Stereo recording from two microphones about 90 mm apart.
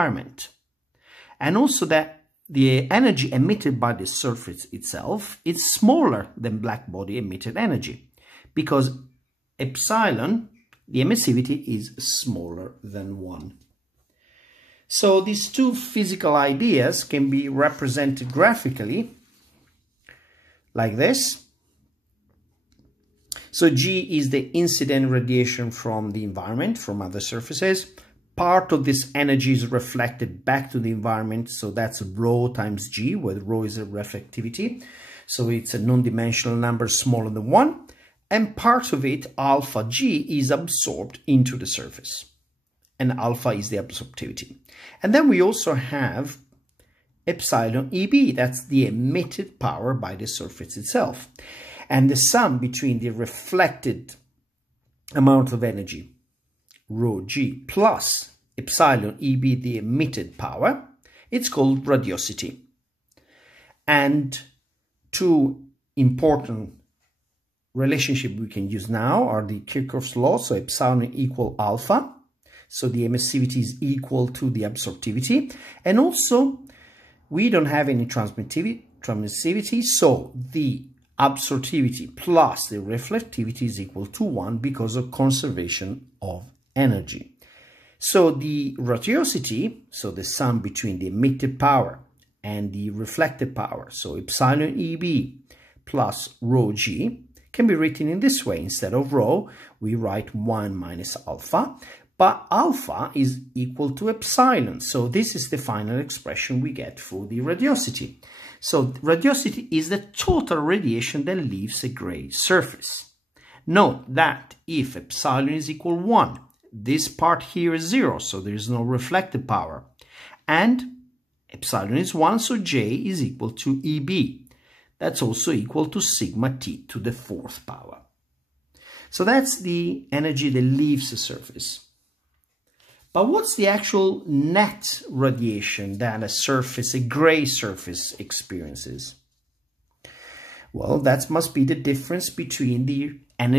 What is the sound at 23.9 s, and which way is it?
Speech, 15° right (ahead or behind).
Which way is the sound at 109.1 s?
20° right (ahead or behind).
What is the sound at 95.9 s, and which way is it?
Speech, 25° right (ahead or behind).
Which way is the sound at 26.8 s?
15° left (ahead or behind).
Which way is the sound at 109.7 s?
10° left (ahead or behind).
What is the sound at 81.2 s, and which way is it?
Speech, 20° right (ahead or behind).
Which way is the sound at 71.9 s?
40° right (ahead or behind).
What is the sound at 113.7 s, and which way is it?
Speech, 5° right (ahead or behind).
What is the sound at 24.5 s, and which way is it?
Speech, 10° left (ahead or behind).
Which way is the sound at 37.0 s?
25° right (ahead or behind).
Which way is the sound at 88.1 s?
15° right (ahead or behind).